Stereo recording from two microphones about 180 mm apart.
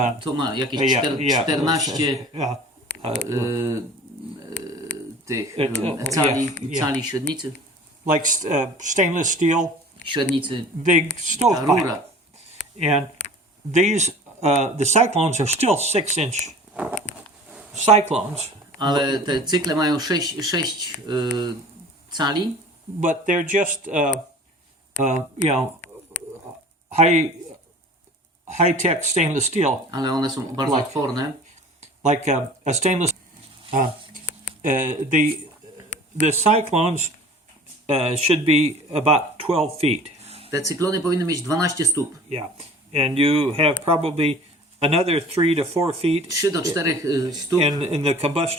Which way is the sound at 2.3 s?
35° right (ahead or behind).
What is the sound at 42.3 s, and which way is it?
Speech, 35° right (ahead or behind).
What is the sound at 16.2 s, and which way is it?
Speech, 40° right (ahead or behind).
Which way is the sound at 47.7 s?
30° right (ahead or behind).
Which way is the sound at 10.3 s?
30° right (ahead or behind).